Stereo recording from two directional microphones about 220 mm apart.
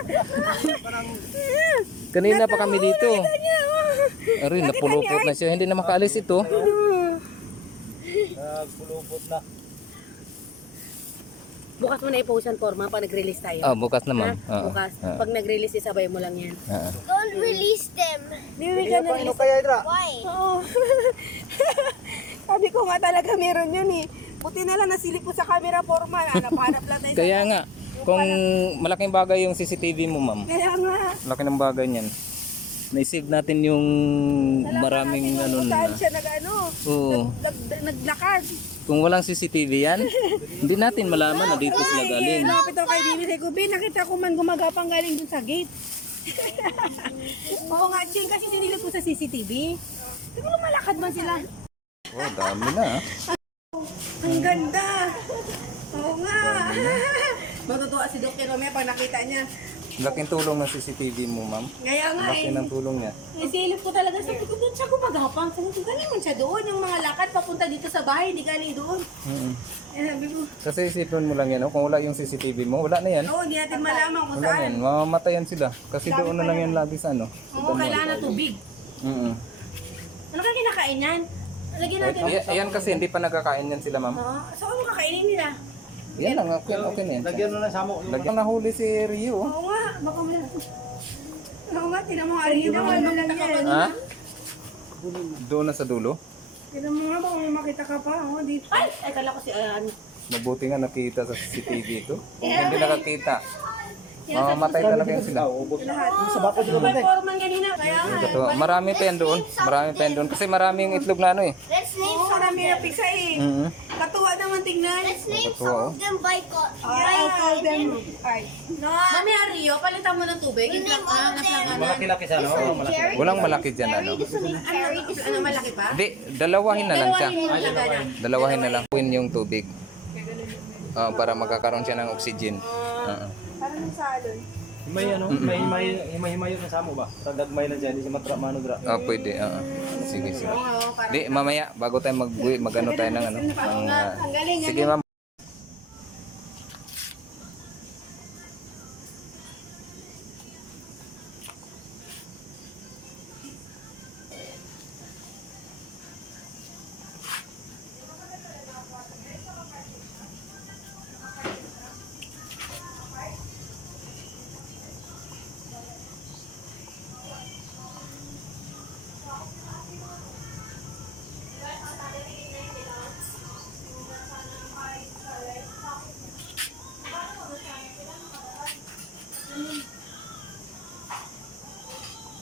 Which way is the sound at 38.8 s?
25° left (ahead or behind).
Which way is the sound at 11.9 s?
50° left (ahead or behind).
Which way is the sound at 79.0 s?
15° right (ahead or behind).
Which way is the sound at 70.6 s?
20° right (ahead or behind).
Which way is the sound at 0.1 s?
55° left (ahead or behind).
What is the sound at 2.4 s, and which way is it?
Speech, 15° left (ahead or behind).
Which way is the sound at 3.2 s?
50° left (ahead or behind).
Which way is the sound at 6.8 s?
45° left (ahead or behind).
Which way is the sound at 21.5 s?
45° left (ahead or behind).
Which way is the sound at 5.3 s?
15° left (ahead or behind).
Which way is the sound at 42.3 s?
45° left (ahead or behind).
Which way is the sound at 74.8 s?
20° right (ahead or behind).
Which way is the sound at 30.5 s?
40° left (ahead or behind).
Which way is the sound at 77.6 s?
45° right (ahead or behind).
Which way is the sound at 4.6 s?
45° left (ahead or behind).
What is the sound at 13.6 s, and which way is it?
Speech, 20° left (ahead or behind).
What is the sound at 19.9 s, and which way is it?
Speech, 55° left (ahead or behind).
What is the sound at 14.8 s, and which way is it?
A child's voice, 50° left (ahead or behind).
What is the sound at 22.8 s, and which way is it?
Speech, 50° left (ahead or behind).